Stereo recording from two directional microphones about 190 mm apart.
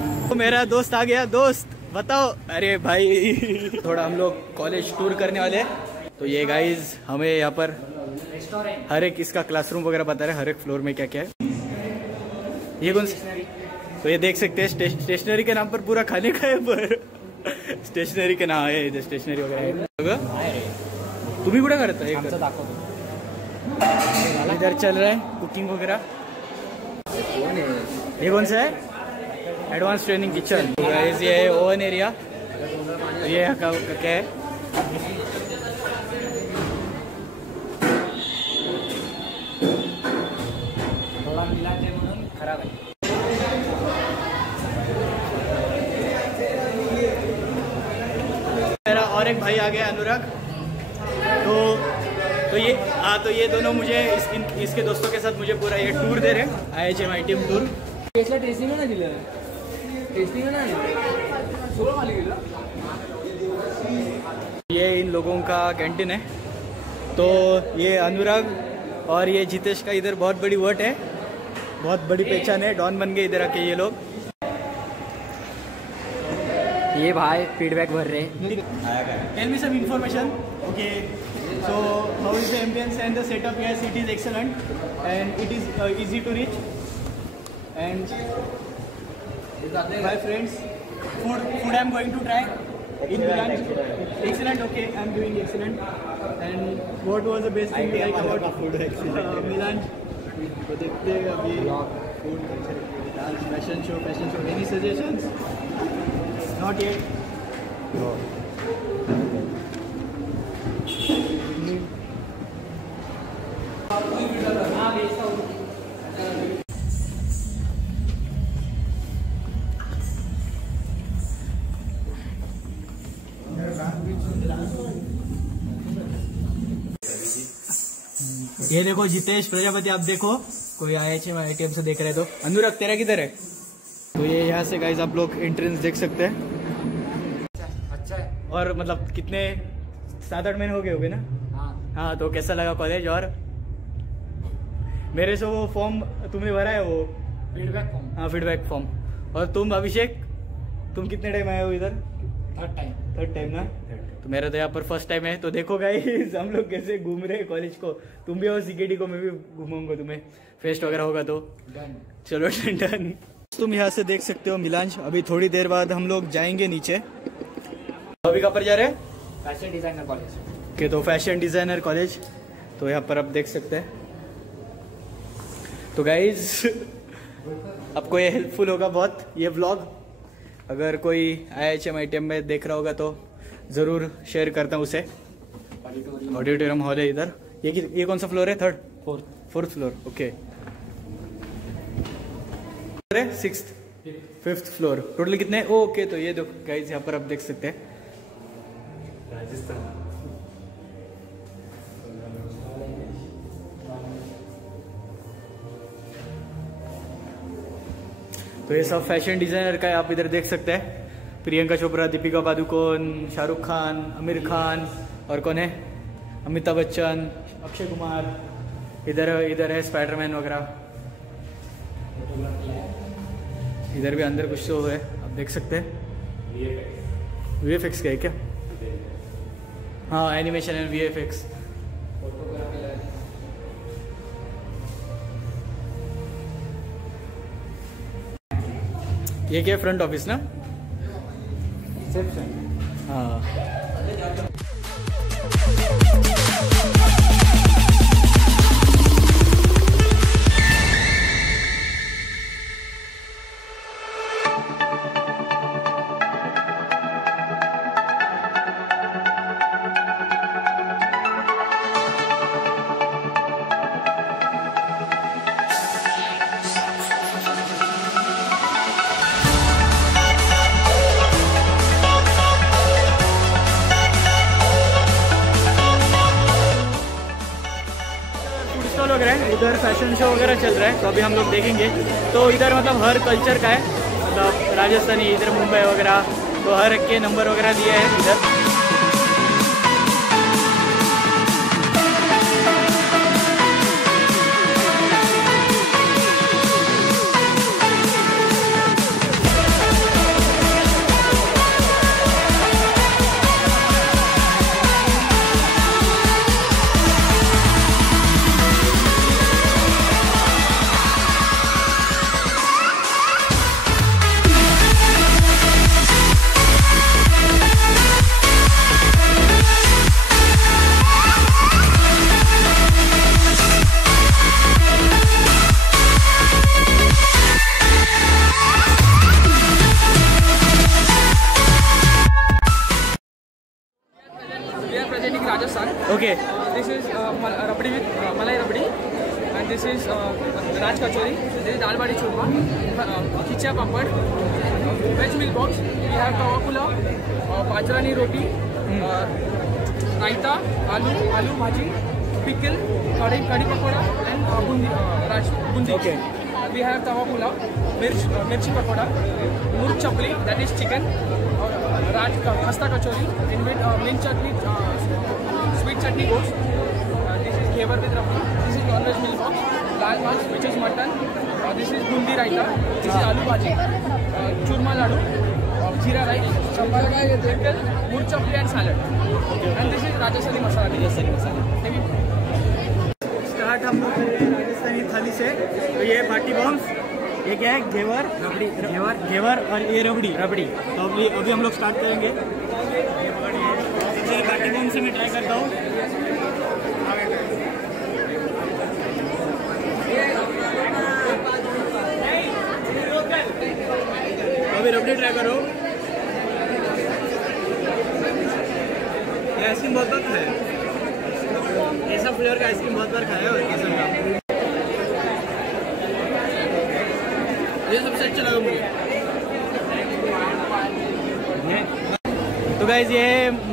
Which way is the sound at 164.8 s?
20° right (ahead or behind).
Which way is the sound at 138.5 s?
5° left (ahead or behind).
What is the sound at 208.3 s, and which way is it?
A man's voice, 15° right (ahead or behind).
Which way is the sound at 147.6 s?
25° right (ahead or behind).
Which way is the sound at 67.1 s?
35° right (ahead or behind).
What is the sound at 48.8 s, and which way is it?
A man's voice, 5° left (ahead or behind).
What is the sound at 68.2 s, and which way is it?
A man's voice, 5° right (ahead or behind).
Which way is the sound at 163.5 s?
10° right (ahead or behind).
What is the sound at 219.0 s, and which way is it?
A man's voice, 10° right (ahead or behind).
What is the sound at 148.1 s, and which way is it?
A man's voice, centre (ahead or behind).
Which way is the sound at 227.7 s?
Centre (ahead or behind).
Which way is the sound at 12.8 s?
Centre (ahead or behind).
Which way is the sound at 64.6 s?
20° right (ahead or behind).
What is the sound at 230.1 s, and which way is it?
A man's voice, 10° right (ahead or behind).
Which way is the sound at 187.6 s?
15° right (ahead or behind).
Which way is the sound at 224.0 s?
10° right (ahead or behind).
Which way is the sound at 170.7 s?
5° right (ahead or behind).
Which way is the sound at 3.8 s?
10° right (ahead or behind).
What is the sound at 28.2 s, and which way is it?
Speech, 15° right (ahead or behind).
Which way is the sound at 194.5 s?
15° right (ahead or behind).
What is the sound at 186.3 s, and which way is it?
Speech, centre (ahead or behind).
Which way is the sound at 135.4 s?
5° right (ahead or behind).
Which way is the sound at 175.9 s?
10° left (ahead or behind).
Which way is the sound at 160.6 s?
10° left (ahead or behind).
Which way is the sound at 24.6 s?
20° right (ahead or behind).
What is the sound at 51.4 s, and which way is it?
Music, 10° right (ahead or behind).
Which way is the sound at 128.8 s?
25° left (ahead or behind).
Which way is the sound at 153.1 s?
5° right (ahead or behind).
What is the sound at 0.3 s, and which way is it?
Speech, centre (ahead or behind).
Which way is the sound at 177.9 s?
5° right (ahead or behind).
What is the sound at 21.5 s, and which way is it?
A man's voice, 10° right (ahead or behind).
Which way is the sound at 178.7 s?
20° right (ahead or behind).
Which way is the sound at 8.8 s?
5° right (ahead or behind).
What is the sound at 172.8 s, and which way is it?
Speech, centre (ahead or behind).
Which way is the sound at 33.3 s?
5° right (ahead or behind).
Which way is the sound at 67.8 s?
15° right (ahead or behind).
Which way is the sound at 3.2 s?
50° right (ahead or behind).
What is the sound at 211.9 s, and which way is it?
A man's voice, 15° right (ahead or behind).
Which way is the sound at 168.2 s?
10° left (ahead or behind).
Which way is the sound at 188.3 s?
5° right (ahead or behind).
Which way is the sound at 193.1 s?
Centre (ahead or behind).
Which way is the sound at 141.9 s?
5° left (ahead or behind).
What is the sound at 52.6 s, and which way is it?
A man's voice, centre (ahead or behind).